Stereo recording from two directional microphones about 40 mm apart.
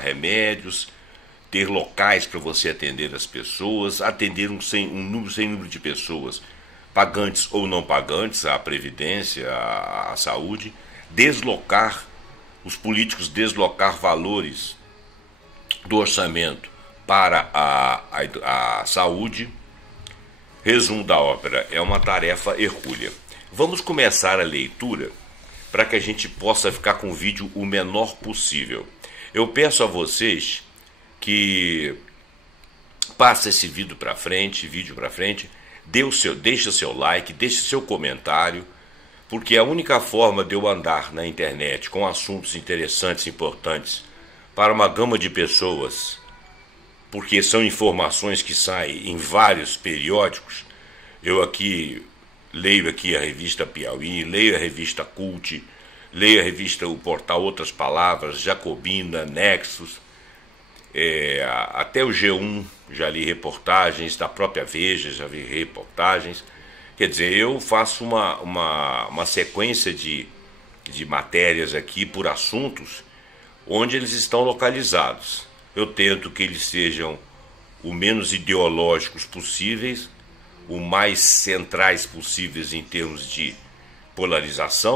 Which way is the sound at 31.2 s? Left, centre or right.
Left.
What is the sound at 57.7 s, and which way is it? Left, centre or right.
Speech, left.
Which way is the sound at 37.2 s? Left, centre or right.
Left.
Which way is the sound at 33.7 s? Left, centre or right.
Left.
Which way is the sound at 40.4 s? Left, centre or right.
Left.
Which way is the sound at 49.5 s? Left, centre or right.
Centre.